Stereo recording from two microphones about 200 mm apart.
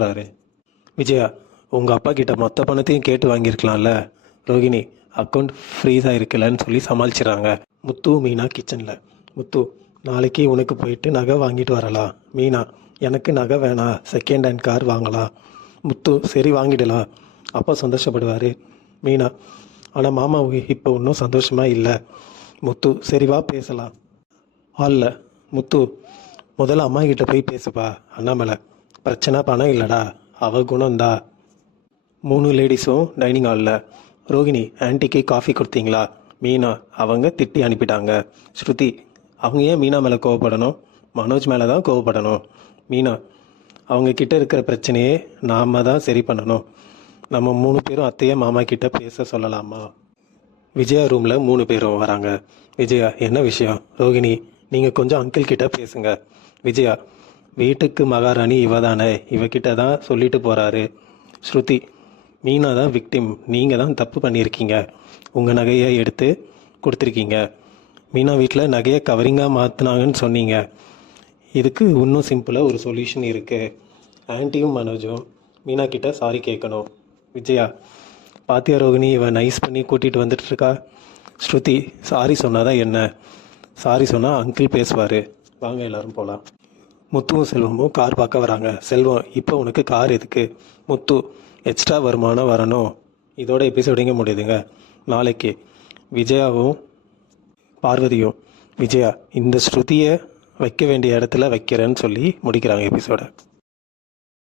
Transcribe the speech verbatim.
விஜயா, உங்கள் அப்பா கிட்ட மொத்த பணத்தையும் கேட்டு வாங்கியிருக்கலாம்ல. ரோகிணி, அக்கௌண்ட் ஃப்ரீஸாக இருக்கலன்னு சொல்லி சமாளிச்சிடறாங்க. முத்து மீனா கிச்சனில். முத்து, நாளைக்கு உனக்கு போயிட்டு நகை வாங்கிட்டு வரலாம். மீனா, எனக்கு நகை வேணாம், செகண்ட் ஹேண்ட் கார் வாங்கலாம். முத்து, சரி வாங்கிடலாம், அப்பா சந்தோஷப்படுவார். மீனா, ஆனால் மாமா இப்போ இன்னும் சந்தோஷமாக இல்லை. முத்து, சரி வா பேசலாம். ஆல்ல. முத்து, முதல்ல அம்மா கிட்ட போய் பேசுப்பா. அண்ணாமலை, பிரச்சனை பணம் இல்லைடா, அவ குணம்தா. மூணு லேடிஸும் டைனிங் ஹாலில். ரோகிணி, ஆன்ட்டிக்கு காஃபி கொடுத்தீங்களா? மீனா, அவங்க திட்டி அனுப்பிட்டாங்க. ஸ்ருதி, அவங்க ஏன் மீனா மேலே கோவப்படணும்? மனோஜ் மேலே தான் கோவப்படணும். மீனா, அவங்கக்கிட்ட இருக்கிற பிரச்சனையே நாம் தான் சரி பண்ணணும். நம்ம மூணு பேரும் அத்தையே மாமா கிட்ட பேச சொல்லலாமா? விஜயா ரூமில் மூணு பேரும் வராங்க. விஜயா, என்ன விஷயம்? ரோகிணி, நீங்கள் கொஞ்சம் அங்கிள் கிட்ட பேசுங்க. விஜயா, வீட்டுக்கு மகாராணி இவ தானே, இவகிட்ட தான் சொல்லிட்டு போகிறாரு. ஸ்ருதி, மீனா தான் விக்டிம், நீங்கள் தான் தப்பு பண்ணியிருக்கீங்க, உங்கள் நகையை எடுத்து கொடுத்துருக்கீங்க. மீனா வீட்டில் நகையை கவரிங்காக மாற்றினாங்கன்னு சொன்னீங்க. இதுக்கு இன்னும் சிம்பிளாக ஒரு சொல்யூஷன் இருக்குது. ஆன்ட்டியும் மனோஜும் மீனா கிட்ட சாரி கேட்கணும். விஜயா, பாத்தியா ரோகிணி, இவன் நைஸ் பண்ணி கூட்டிகிட்டு வந்துட்டுருக்கா. ஸ்ருதி, சாரி சொன்னாதான் என்ன? சாரி சொன்னால் அங்கிள் பேசுவார், வாங்க எல்லோரும் போகலாம். முத்துவும் செல்வமும் கார் பார்க்க வராங்க. செல்வம், இப்போ உனக்கு கார் எதுக்கு? முத்து, எக்ஸ்ட்ரா வருமானம் வரணும். இதோட எபிசோடிங்க முடியுதுங்க. நாளைக்கு விஜயாவும் பார்வதியும் விஜயா இந்த ஸ்ருதியை வைக்க வேண்டிய இடத்துல வைக்கிறேன்னு சொல்லி முடிக்கிறாங்க எபிசோடை.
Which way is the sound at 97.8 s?
55° left (ahead or behind).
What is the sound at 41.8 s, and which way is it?
A man's voice, 50° left (ahead or behind).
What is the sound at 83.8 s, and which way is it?
Speech, 55° left (ahead or behind).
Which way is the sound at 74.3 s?
20° left (ahead or behind).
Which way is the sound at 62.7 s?
55° left (ahead or behind).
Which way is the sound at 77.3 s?
45° left (ahead or behind).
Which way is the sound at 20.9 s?
45° left (ahead or behind).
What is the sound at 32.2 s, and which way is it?
A man's voice, 45° left (ahead or behind).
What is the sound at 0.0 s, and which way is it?
A man's voice, 50° left (ahead or behind).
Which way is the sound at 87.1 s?
50° left (ahead or behind).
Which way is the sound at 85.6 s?
30° left (ahead or behind).